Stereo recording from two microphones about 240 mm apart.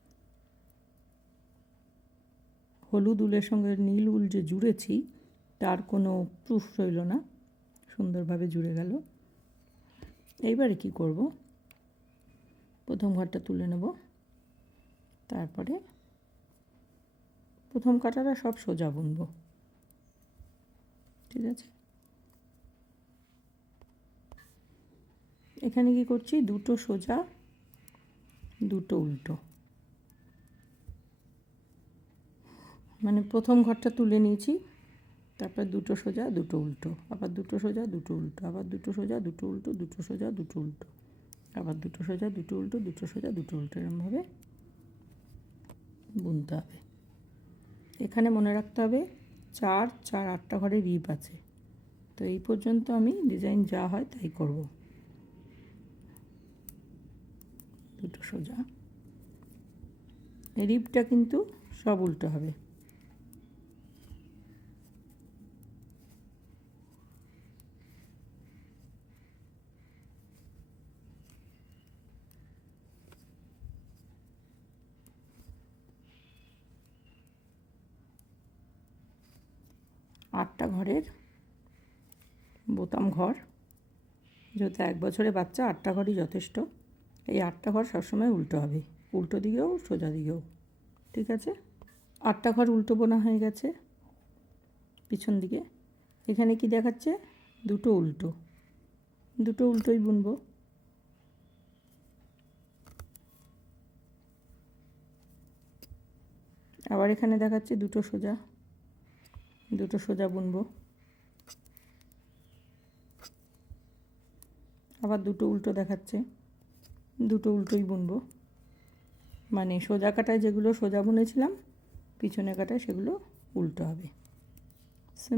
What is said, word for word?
হলুদ উলের সঙ্গে নীল উল যে জুড়েছি তার কোনো প্রুফ রইল না, সুন্দরভাবে জুড়ে গেল। এইবারে কি করব, প্রথম ঘরটা তুলে নেব, তারপরে প্রথম কাঁটাটা সব সোজা বুনব, ঠিক আছে। এখানে কি করছি, দুটো সোজা দুটো উল্টো, মানে প্রথম ঘরটা তুলে নিয়েছি, তারপর দুটো সোজা দুটো উল্টো, আবার দুটো সোজা দুটো উল্টো, আবার দুটো সোজা দুটো উল্টো, দুটো সোজা দুটো উল্টো, আবার দুটো সোজা দুটো উল্টো, দুটো সোজা দুটো উল্টো, এরকমভাবে বুনতে হবে। এখানে মনে রাখতে হবে চার চার আটটা ঘরে রিপ আছে, তো এই পর্যন্ত আমি ডিজাইন যা হয় তাই করব। দুটো সোজা, এই রিপটা কিন্তু সব উল্টো হবে, আটটা ঘরের বোতাম ঘর, যেহেতু এক বছরে বাচ্চা আটটা ঘরই যথেষ্ট। এই আটটা ঘর সবসময় উল্টো হবে, উল্টো দিকেও সোজা দিকেও, ঠিক আছে। আটটা ঘর উল্টো বোনা হয়ে গেছে পিছন দিকে। এখানে কি দেখাচ্ছে, দুটো উল্টো, দুটো উল্টোই বুনবো। আবার এখানে দেখাচ্ছে দুটো সোজা, দুটো সোজা বুনবো, আবার দুটো উল্টো দেখাচ্ছে, দুটো উল্টোই বুনবো। মানে সোজা কাটায় যেগুলো সোজা বুনেছিলাম, পিছনে কাটায় সেগুলো উল্টো হবে।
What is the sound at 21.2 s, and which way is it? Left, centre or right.
Speech, centre.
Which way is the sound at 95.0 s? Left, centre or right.
Centre.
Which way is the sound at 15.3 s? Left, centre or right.
Centre.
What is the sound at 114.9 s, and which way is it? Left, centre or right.
Speech, centre.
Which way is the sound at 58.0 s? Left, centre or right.
Centre.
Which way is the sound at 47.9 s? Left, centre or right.
Centre.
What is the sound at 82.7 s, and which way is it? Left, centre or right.
Speech, centre.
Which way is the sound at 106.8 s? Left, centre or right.
Centre.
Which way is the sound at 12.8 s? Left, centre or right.
Centre.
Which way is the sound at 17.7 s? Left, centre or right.
Centre.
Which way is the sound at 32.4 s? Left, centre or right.
Centre.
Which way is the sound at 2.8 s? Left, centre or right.
Centre.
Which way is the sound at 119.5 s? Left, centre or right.
Centre.